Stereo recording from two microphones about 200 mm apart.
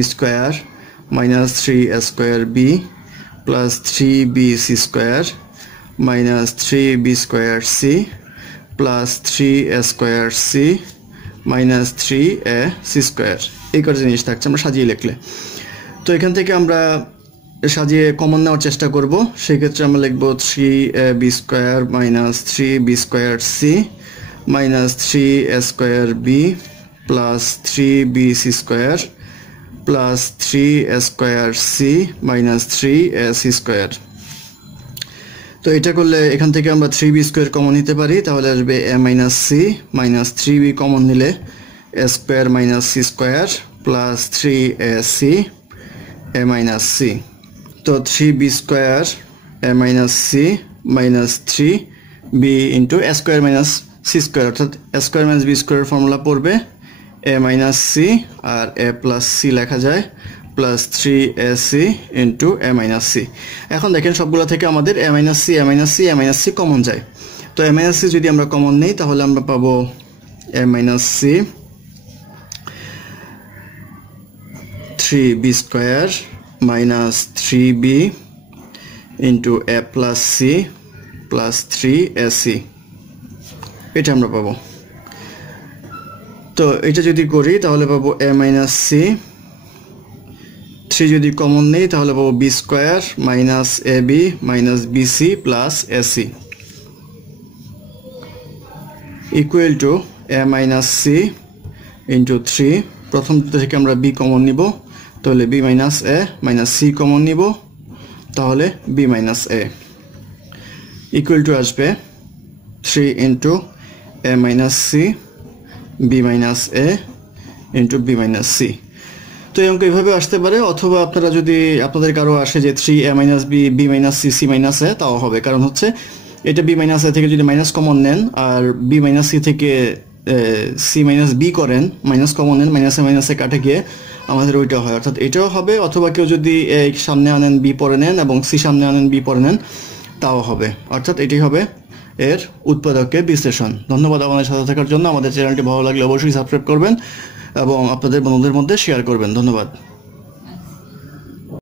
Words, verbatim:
square minus three a square b plus three b c square minus three b square c plus three a square c minus three a c square এই কত জিনিস থাকছে আমরা সাজিয়ে লিখলে তো এখান থেকে আমরা সাজিয়ে কমন নেওয়ার চেষ্টা করব সেই ক্ষেত্রে আমরা লিখব three a b square minus three b square c minus three a square b plus three b c square plus three a square c minus three a c square তো এটা করলে এখান থেকে আমরা three b square কমন নিতে পারি তাহলে আসবে a minus c minus three b common নিলে a square minus c square plus three a c a minus c তো three b square a minus c minus three b into a square minus c square অর্থাৎ a square minus b square formula পড়বে a minus c R a plus c লেখা যায় plus three a c into a minus c এখন দেখেন সবগুলা থেকে আমাদের a minus c a minus c a minus c common যায় তো a minus c যদি আমরা কমন নেই তাহলে আমরা পাবো a minus c three b square minus three b into a plus c plus three a c এটা আমরা পাবো তো এটা যদি করি তাহলে পাবো a minus c three যদি কমন নেই তাহলে পাবো b square minus ab minus bc plus ac equal to a minus c into three প্রথম দুটো থেকে আমরা b কমন নিব তাহলে b minus a minus c common নিব তাহলে b minus a equal to আসবে three into a minus c b minus a into b minus c তো এই অঙ্ক এইভাবে আসতে পারে অথবা আপনারা যদি আপনাদের কারো আসে যে three a minus b b minus c c minus a তাও হবে কারণ হচ্ছে এটা b minus a থেকে যদি মাইনাস কমন নেন আর b minus c থেকে c minus b করেন মাইনাস কমন নেন মাইনাস a minus a কাটে গিয়ে আমাদের ওইটা হয় অর্থাৎ এটাও হবে অথবা কেউ যদি a সামনে আনেন b পরে নেন এবং c সামনে আনেন b পরে নেন তাও হবে অর্থাৎ এটাই হবে এর উৎপাদকের বিশ্লেষণ ধন্যবাদ আমাদের সাথে থাকার জন্য আমাদের চ্যানেলটি ভালো লাগলে অবশ্যই সাবস্ক্রাইব করবেন এবং আপনাদের বন্ধুদের মধ্যে শেয়ার করবেন ধন্যবাদ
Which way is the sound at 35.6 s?
50° right (ahead or behind).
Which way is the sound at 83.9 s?
45° right (ahead or behind).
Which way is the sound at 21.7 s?
50° right (ahead or behind).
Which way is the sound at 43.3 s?
50° right (ahead or behind).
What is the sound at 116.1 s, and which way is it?
A man's voice, 45° right (ahead or behind).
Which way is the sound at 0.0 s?
50° right (ahead or behind).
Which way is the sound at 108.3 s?
45° right (ahead or behind).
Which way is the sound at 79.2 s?
45° right (ahead or behind).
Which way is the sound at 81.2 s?
45° right (ahead or behind).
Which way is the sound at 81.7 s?
50° right (ahead or behind).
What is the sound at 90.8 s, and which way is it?
Speech, 45° right (ahead or behind).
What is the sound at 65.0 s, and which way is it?
Speech, 45° right (ahead or behind).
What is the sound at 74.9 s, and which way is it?
Speech, 45° right (ahead or behind).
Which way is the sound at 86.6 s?
50° right (ahead or behind).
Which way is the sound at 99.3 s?
45° right (ahead or behind).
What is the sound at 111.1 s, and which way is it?
A man's voice, 45° right (ahead or behind).